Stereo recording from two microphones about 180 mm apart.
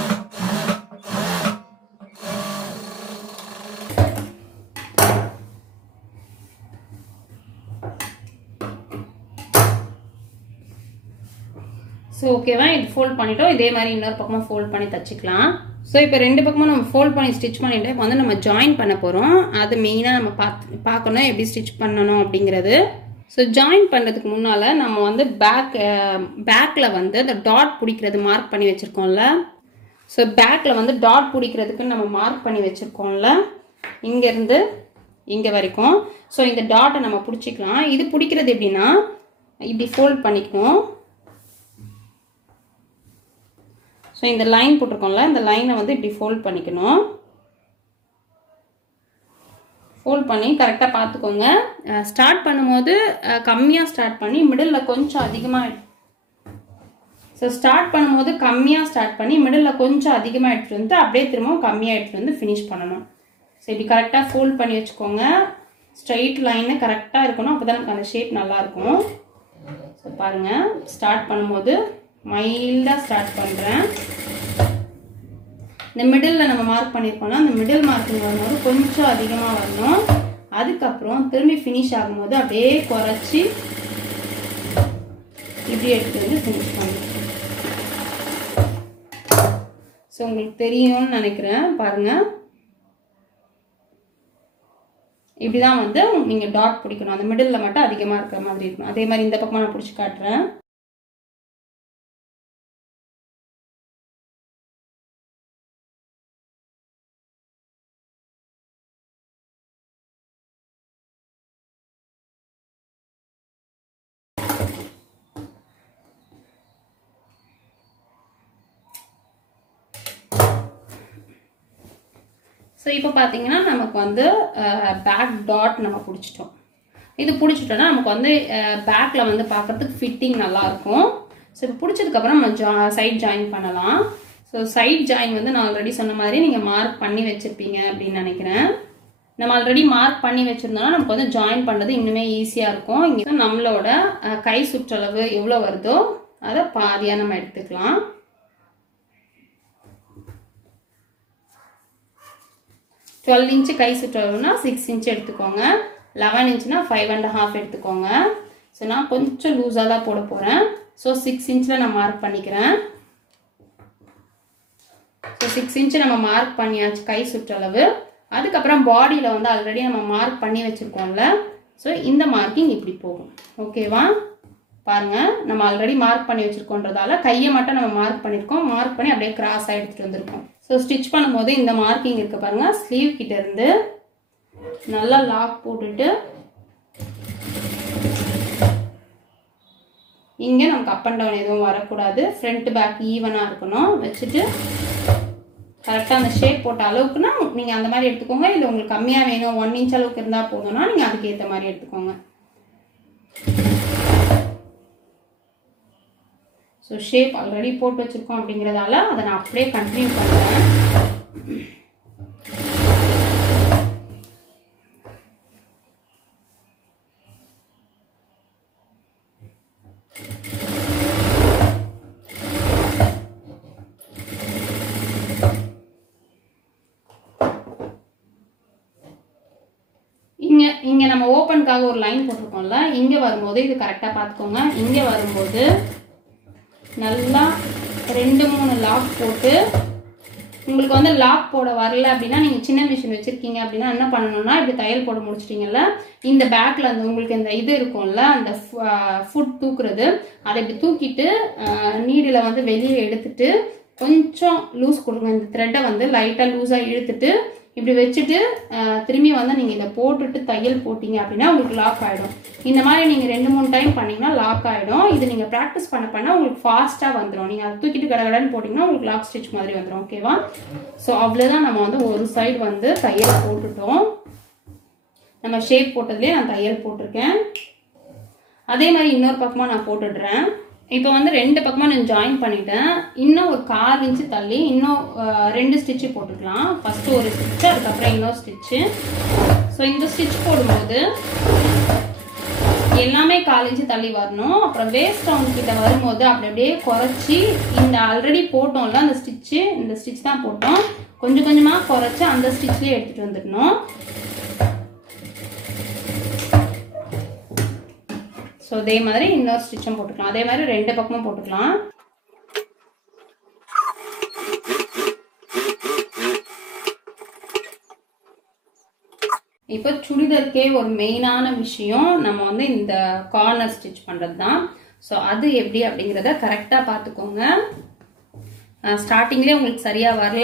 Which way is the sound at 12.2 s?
50° left (ahead or behind).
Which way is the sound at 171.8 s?
40° left (ahead or behind).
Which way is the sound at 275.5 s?
40° left (ahead or behind).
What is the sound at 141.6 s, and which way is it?
A woman's voice, 35° left (ahead or behind).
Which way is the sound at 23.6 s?
55° left (ahead or behind).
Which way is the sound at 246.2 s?
40° left (ahead or behind).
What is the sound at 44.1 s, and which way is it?
Speech, 35° left (ahead or behind).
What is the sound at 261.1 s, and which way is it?
A woman's voice, 40° left (ahead or behind).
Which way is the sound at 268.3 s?
50° left (ahead or behind).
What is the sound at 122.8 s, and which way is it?
A woman's voice, 50° left (ahead or behind).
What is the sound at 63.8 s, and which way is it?
A woman's voice, 45° left (ahead or behind).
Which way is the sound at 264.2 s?
40° left (ahead or behind).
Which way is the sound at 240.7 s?
40° left (ahead or behind).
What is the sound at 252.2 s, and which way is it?
A woman's voice, 45° left (ahead or behind).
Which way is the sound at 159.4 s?
35° left (ahead or behind).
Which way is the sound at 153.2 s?
50° left (ahead or behind).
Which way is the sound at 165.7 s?
50° left (ahead or behind).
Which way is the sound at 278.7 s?
40° left (ahead or behind).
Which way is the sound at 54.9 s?
15° left (ahead or behind).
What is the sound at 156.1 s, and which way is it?
A woman's voice, 45° left (ahead or behind).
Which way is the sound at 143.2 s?
45° left (ahead or behind).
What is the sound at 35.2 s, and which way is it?
A woman's voice, 40° left (ahead or behind).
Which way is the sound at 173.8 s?
45° left (ahead or behind).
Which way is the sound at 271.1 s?
40° left (ahead or behind).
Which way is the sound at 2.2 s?
Centre (ahead or behind).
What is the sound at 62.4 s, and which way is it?
A woman's voice, 45° left (ahead or behind).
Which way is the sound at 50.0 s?
30° left (ahead or behind).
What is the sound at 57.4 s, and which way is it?
A woman's voice, 45° left (ahead or behind).